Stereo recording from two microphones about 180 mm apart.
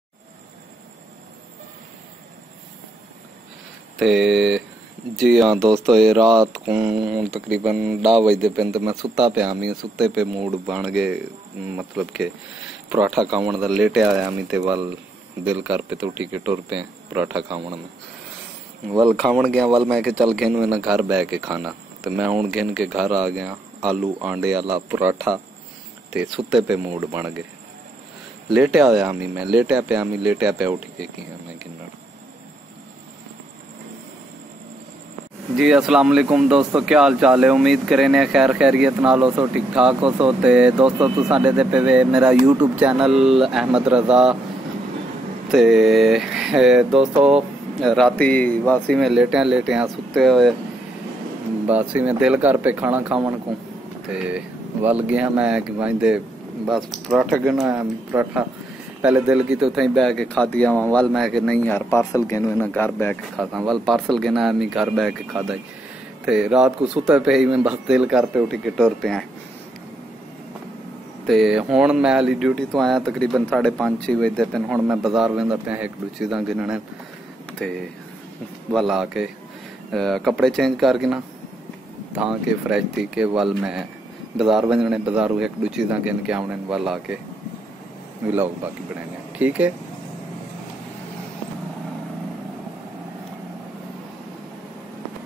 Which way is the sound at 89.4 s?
10° right (ahead or behind).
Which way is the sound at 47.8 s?
5° left (ahead or behind).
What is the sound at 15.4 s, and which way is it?
Speech, 5° right (ahead or behind).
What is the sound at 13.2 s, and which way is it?
Speech, 20° right (ahead or behind).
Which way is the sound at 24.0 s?
5° right (ahead or behind).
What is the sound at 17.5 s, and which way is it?
Speech, 25° right (ahead or behind).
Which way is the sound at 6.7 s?
10° right (ahead or behind).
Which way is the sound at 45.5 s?
Centre (ahead or behind).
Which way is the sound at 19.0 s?
5° left (ahead or behind).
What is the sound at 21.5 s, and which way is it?
Speech, 20° right (ahead or behind).